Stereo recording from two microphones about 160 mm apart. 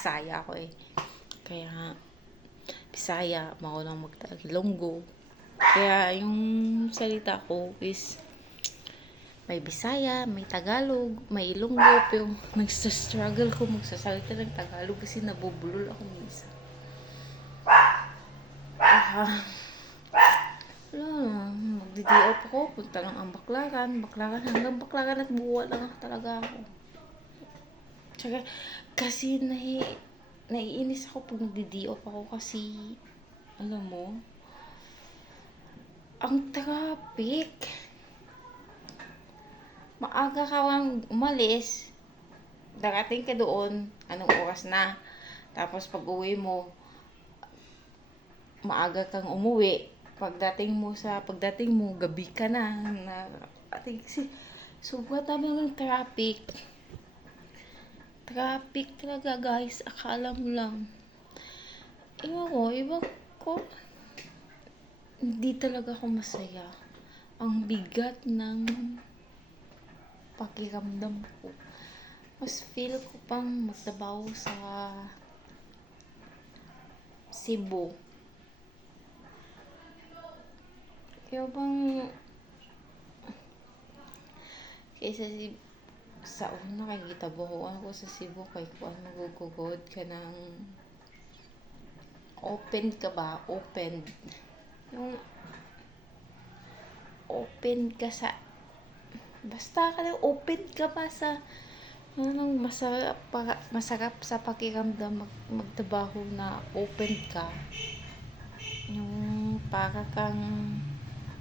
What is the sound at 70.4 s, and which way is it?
Speech, 20° left (ahead or behind).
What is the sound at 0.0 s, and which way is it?
A woman's voice, 15° left (ahead or behind).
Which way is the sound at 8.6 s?
35° left (ahead or behind).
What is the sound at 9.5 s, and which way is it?
A woman's voice, 20° left (ahead or behind).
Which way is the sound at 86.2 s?
20° left (ahead or behind).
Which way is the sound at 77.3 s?
20° left (ahead or behind).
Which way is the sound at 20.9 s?
25° left (ahead or behind).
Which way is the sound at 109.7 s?
25° left (ahead or behind).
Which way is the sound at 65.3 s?
25° left (ahead or behind).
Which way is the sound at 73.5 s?
25° left (ahead or behind).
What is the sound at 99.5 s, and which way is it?
A woman's voice, 20° left (ahead or behind).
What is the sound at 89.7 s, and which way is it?
A woman's voice, 25° left (ahead or behind).